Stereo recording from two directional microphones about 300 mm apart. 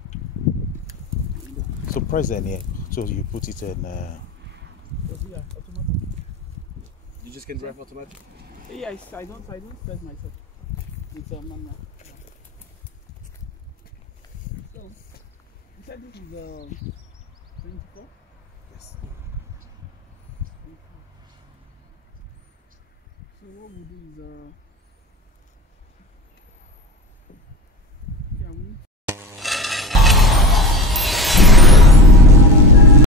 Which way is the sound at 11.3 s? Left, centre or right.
Left.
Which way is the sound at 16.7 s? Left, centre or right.
Left.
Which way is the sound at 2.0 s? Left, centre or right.
Left.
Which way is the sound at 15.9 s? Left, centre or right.
Left.